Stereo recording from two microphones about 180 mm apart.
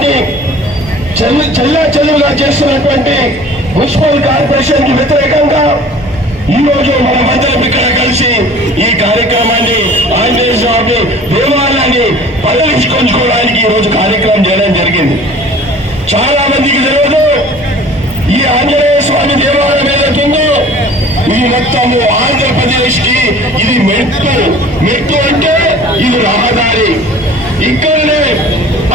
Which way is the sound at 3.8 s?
35° right (ahead or behind).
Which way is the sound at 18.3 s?
35° right (ahead or behind).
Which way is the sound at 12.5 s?
35° right (ahead or behind).